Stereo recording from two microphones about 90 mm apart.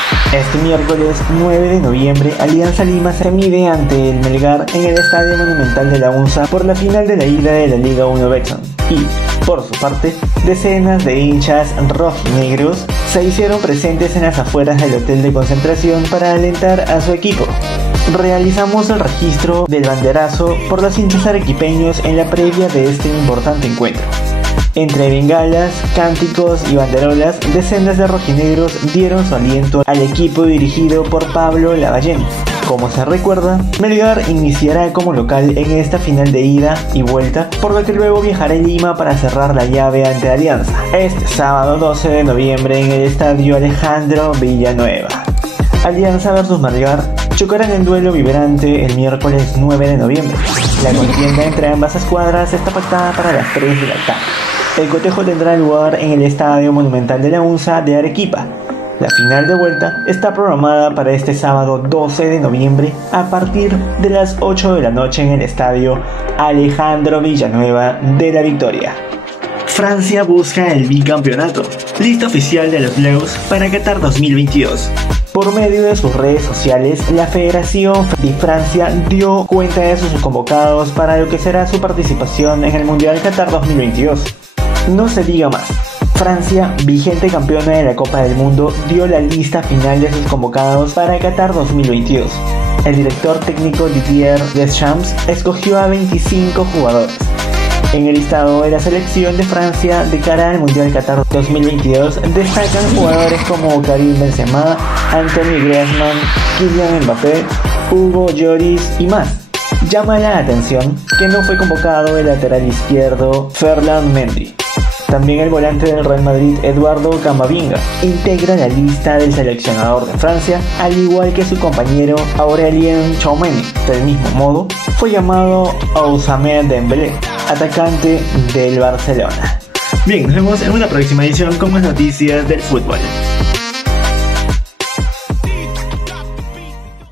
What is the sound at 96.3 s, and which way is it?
Speech, centre (ahead or behind).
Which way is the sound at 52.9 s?
Centre (ahead or behind).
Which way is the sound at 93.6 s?
Centre (ahead or behind).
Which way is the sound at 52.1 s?
20° right (ahead or behind).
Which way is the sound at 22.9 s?
Centre (ahead or behind).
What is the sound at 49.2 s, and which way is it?
Speech, centre (ahead or behind).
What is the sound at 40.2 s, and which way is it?
Speech, 15° right (ahead or behind).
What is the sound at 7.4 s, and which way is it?
Music, 20° right (ahead or behind).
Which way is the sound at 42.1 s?
15° right (ahead or behind).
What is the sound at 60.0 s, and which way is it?
Speech, 20° right (ahead or behind).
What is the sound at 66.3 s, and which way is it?
Speech, 20° right (ahead or behind).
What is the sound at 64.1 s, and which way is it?
Speech, 20° right (ahead or behind).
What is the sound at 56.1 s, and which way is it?
Speech, 20° right (ahead or behind).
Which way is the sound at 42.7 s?
Centre (ahead or behind).